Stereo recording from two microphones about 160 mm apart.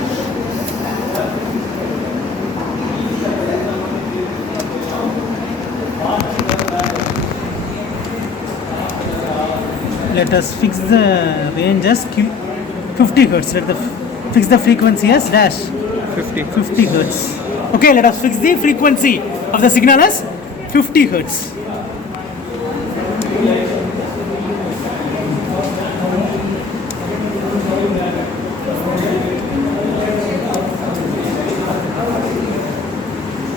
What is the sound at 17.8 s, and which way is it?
A man's voice, 55° left (ahead or behind).